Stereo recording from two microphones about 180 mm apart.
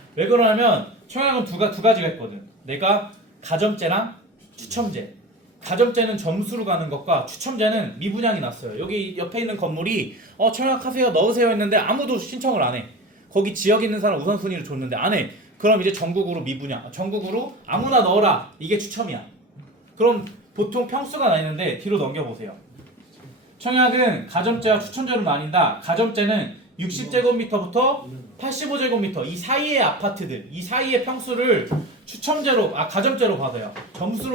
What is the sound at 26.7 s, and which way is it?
Speech, 35° right (ahead or behind).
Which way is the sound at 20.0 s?
45° right (ahead or behind).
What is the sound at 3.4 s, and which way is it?
A man's voice, 40° right (ahead or behind).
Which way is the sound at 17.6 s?
40° right (ahead or behind).